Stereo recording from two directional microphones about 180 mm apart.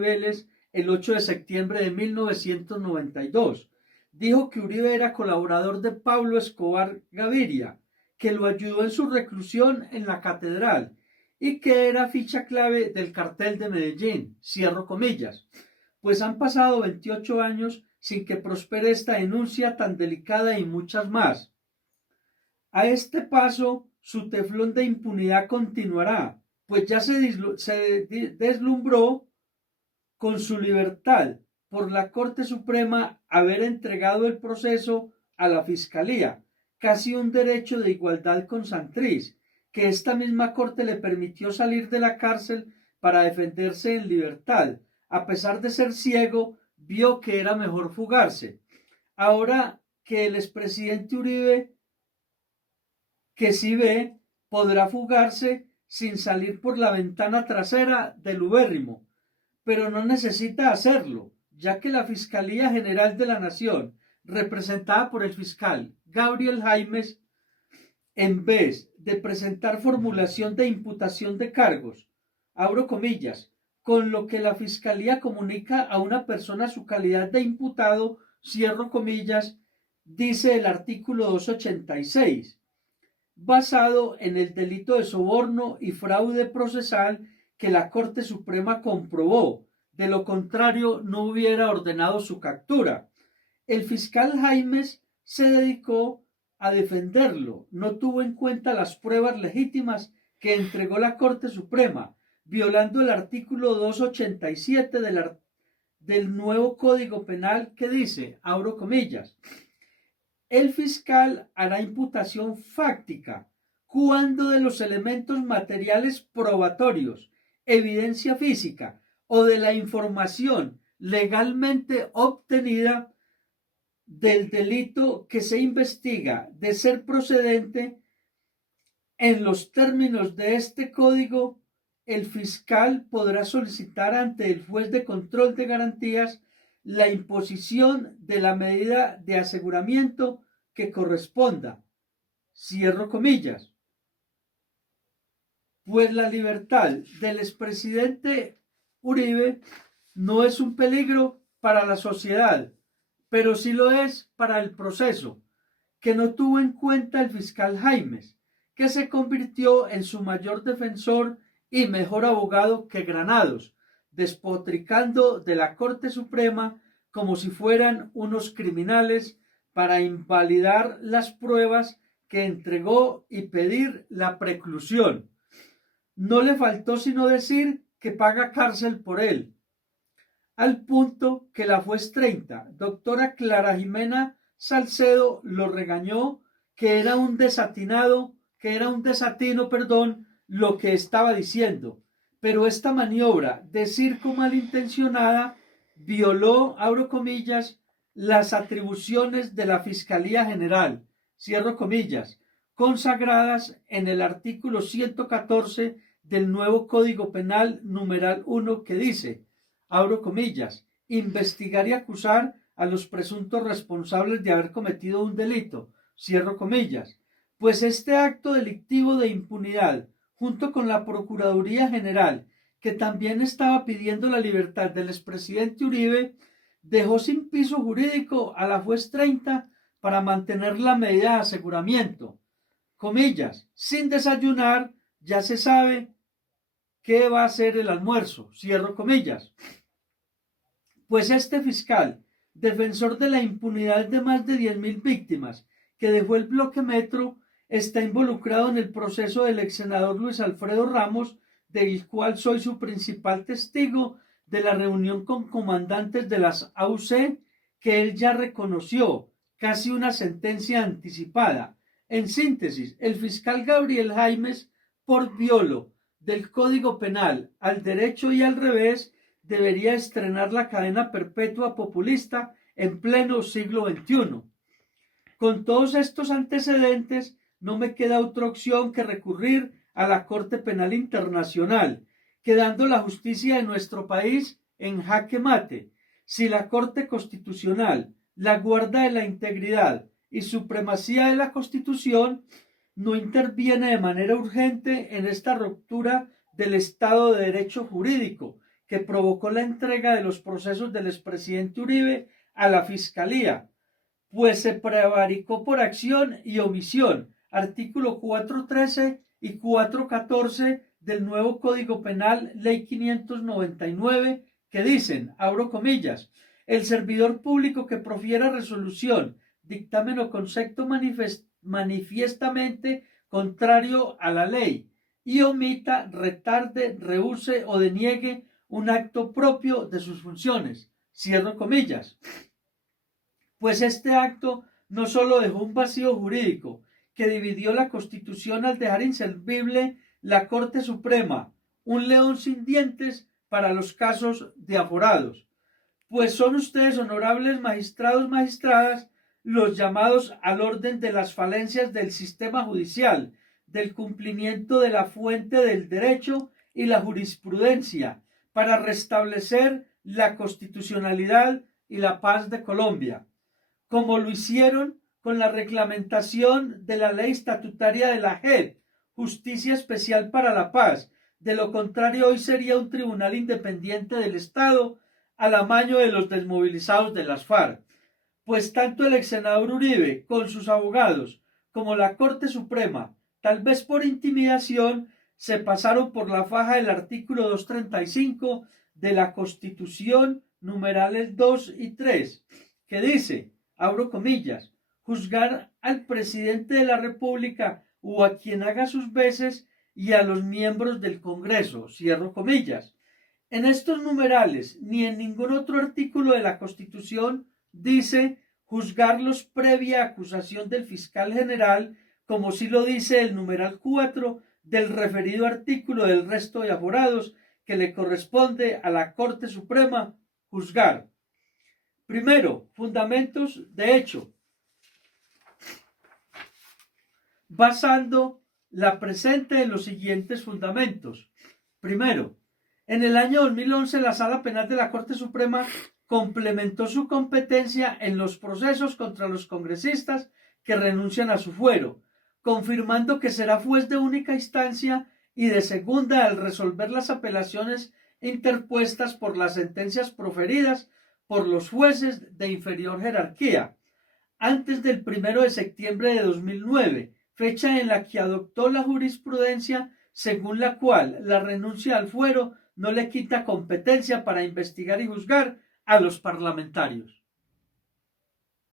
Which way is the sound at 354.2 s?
10° left (ahead or behind).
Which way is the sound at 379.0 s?
15° left (ahead or behind).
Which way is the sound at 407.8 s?
15° left (ahead or behind).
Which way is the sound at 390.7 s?
15° left (ahead or behind).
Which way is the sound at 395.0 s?
15° left (ahead or behind).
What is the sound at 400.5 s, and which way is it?
Speech, 15° left (ahead or behind).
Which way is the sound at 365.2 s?
15° left (ahead or behind).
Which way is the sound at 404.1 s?
15° left (ahead or behind).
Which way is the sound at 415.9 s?
10° left (ahead or behind).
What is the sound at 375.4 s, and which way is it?
Speech, 15° left (ahead or behind).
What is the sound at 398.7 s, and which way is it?
Speech, 15° left (ahead or behind).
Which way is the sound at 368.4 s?
15° left (ahead or behind).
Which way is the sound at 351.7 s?
10° left (ahead or behind).